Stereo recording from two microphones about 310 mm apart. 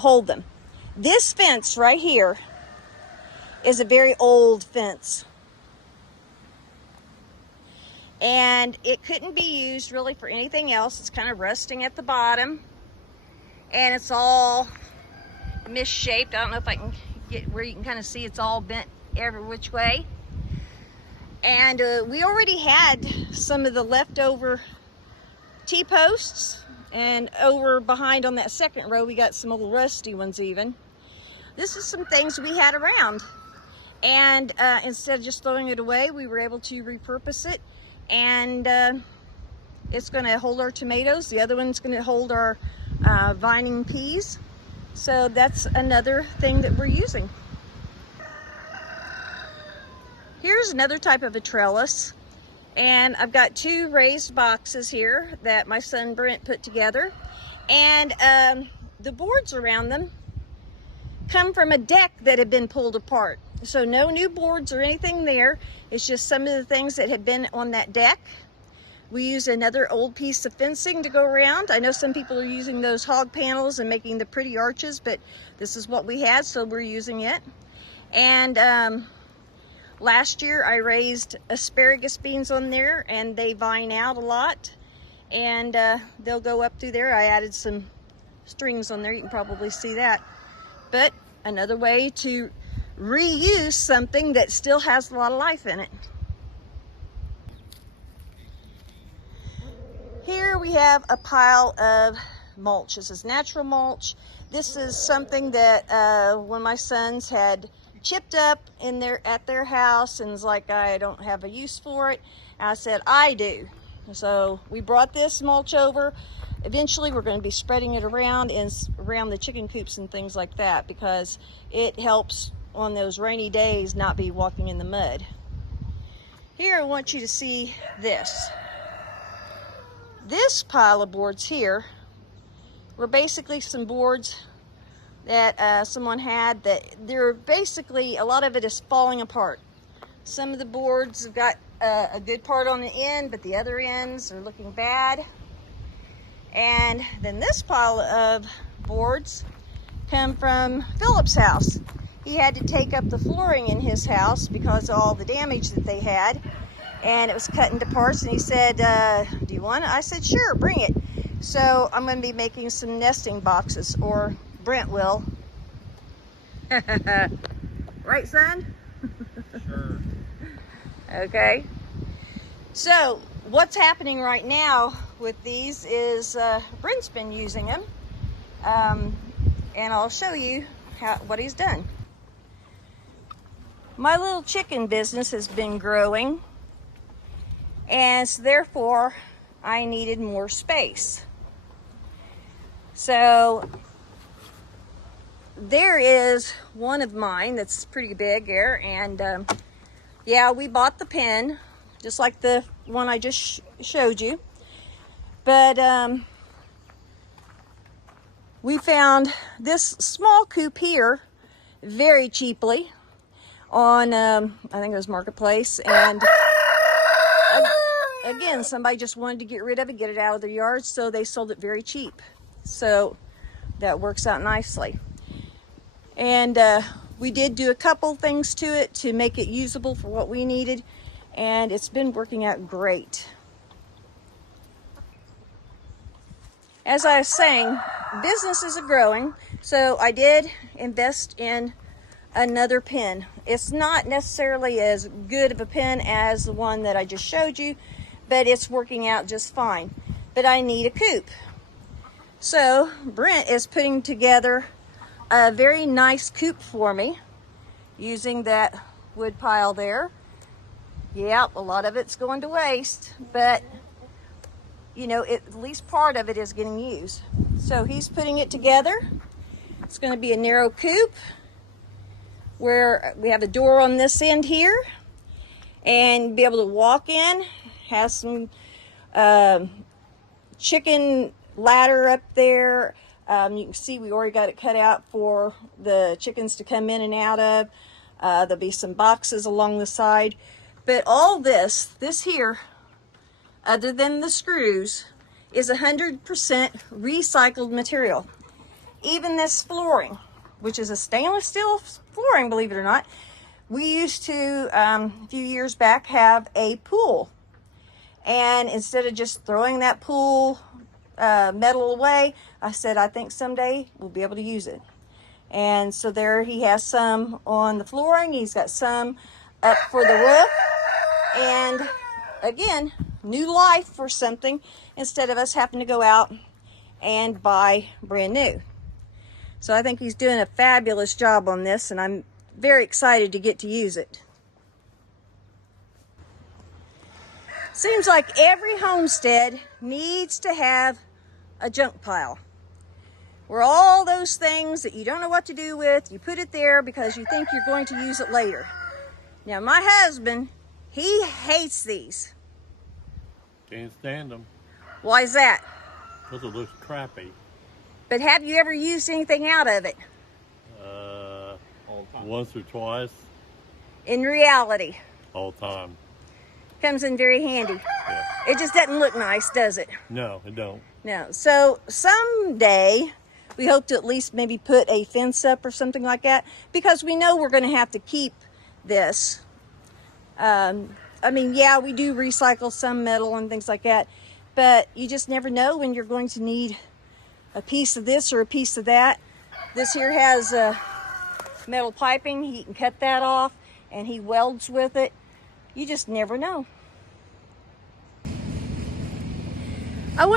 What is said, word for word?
hold them. This fence right here is a very old fence. And it couldn't be used really for anything else. It's kind of rusting at the bottom. And it's all misshaped. I don't know if I can get where you can kind of see it's all bent every which way. And uh, we already had some of the leftover T-posts. And over behind on that second row, we got some old rusty ones even. This is some things we had around. And uh, instead of just throwing it away, we were able to repurpose it. And uh, it's going to hold our tomatoes. The other one's going to hold our uh, vining peas. So that's another thing that we're using. Here's another type of a trellis. And I've got two raised boxes here that my son Brent put together. And um, the boards around them come from a deck that had been pulled apart. So no new boards or anything there. It's just some of the things that had been on that deck. We use another old piece of fencing to go around. I know some people are using those hog panels and making the pretty arches, but this is what we had, so we're using it. And um, last year I raised asparagus beans on there, and they vine out a lot. And uh, they'll go up through there. I added some strings on there. You can probably see that. But another way to reuse something that still has a lot of life in it. Here we have a pile of mulch. This is natural mulch. This is something that uh, one of my sons had chipped up in their at their house and was like, I don't have a use for it. And I said, I do. So we brought this mulch over. Eventually we're going to be spreading it around and around the chicken coops and things like that, because it helps on those rainy days not be walking in the mud. Here I want you to see this. This pile of boards here were basically some boards that uh, someone had that they're basically, a lot of it is falling apart. Some of the boards have got uh, a good part on the end, but the other ends are looking bad. And then this pile of boards come from Philip's house. He had to take up the flooring in his house because of all the damage that they had. And it was cut into parts, and he said, uh, do you want it? I said, sure, bring it. So I'm going to be making some nesting boxes, or Brent will. Right, son? Sure. Okay. So what's happening right now with these is uh, Brent's been using them. Um, and I'll show you how, what he's done. My little chicken business has been growing, and so therefore I needed more space. So there is one of mine that's pretty big there, and um, yeah, we bought the pen just like the one I just sh showed you, but um, we found this small coop here very cheaply on, um, I think it was Marketplace. And uh, again, somebody just wanted to get rid of it, get it out of their yard, so they sold it very cheap. So that works out nicely. And uh, we did do a couple things to it to make it usable for what we needed, and it's been working out great. As I was saying, businesses are growing, so I did invest in another pen. It's not necessarily as good of a pen as the one that I just showed you, but it's working out just fine. But I need a coop. So Brent is putting together a very nice coop for me using that wood pile there. Yep, a lot of it's going to waste, but you know, it, at least part of it is getting used. So he's putting it together. It's going to be a narrow coop where we have a door on this end here and be able to walk in, have some uh, chicken ladder up there. Um, you can see we already got it cut out for the chickens to come in and out of. Uh, there'll be some boxes along the side. But all this, this here, other than the screws, is one hundred percent recycled material. Even this flooring, which is a stainless steel flooring, believe it or not. We used to, um, a few years back, have a pool. And instead of just throwing that pool uh, metal away, I said, I think someday we'll be able to use it. And so there he has some on the flooring. He's got some up for the roof. And again, new life for something instead of us having to go out and buy brand new. So I think he's doing a fabulous job on this, and I'm very excited to get to use it. Seems like every homestead needs to have a junk pile where all those things that you don't know what to do with, you put it there because you think you're going to use it later. Now my husband, he hates these. Can't stand them. Why is that? Because it looks crappy. But have you ever used anything out of it? Uh, all the time. Once or twice. In reality? All the time. Comes in very handy. Yeah. It just doesn't look nice, does it? No, it don't. No. So someday we hope to at least maybe put a fence up or something like that, because we know we're going to have to keep this. Um, I mean, yeah, we do recycle some metal and things like that, but you just never know when you're going to need a piece of this or a piece of that. This here has uh, metal piping. He can cut that off and he welds with it. You just never know.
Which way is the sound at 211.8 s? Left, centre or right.
Centre.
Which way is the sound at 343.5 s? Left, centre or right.
Centre.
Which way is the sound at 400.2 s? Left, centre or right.
Centre.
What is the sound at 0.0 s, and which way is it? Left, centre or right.
Speech, centre.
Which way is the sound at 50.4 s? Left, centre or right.
Centre.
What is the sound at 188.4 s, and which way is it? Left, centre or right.
Speech, centre.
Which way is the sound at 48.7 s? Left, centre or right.
Centre.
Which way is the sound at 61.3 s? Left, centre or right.
Centre.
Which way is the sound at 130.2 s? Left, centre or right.
Centre.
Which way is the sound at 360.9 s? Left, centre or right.
Centre.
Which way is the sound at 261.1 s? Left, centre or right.
Centre.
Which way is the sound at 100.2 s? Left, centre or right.
Centre.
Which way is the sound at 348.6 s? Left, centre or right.
Left.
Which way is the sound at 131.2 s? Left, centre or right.
Centre.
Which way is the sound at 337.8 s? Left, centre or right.
Centre.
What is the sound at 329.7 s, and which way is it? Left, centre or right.
Speech, centre.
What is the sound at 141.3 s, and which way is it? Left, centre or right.
Speech, centre.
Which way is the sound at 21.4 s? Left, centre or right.
Centre.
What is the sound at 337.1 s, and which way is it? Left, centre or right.
Chicken, centre.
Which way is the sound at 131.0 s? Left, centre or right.
Left.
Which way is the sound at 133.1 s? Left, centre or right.
Centre.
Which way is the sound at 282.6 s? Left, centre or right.
Centre.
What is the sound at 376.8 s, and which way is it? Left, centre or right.
A woman's voice, centre.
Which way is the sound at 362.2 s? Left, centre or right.
Centre.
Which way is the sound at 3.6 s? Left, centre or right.
Centre.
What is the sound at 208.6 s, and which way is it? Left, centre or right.
Speech, centre.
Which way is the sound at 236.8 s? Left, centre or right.
Centre.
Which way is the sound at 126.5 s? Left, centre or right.
Centre.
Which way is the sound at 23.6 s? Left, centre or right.
Centre.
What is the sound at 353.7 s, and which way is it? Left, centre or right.
Speech, centre.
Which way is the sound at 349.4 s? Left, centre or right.
Centre.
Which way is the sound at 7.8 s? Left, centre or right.
Centre.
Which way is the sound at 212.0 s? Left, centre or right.
Centre.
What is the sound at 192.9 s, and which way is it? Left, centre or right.
Speech, centre.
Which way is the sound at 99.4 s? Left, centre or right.
Centre.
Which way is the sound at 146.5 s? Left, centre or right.
Centre.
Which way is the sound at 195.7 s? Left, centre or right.
Centre.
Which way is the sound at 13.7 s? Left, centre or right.
Centre.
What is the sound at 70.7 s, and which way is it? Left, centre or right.
Speech, centre.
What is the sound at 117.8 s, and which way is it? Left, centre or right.
A woman's voice, centre.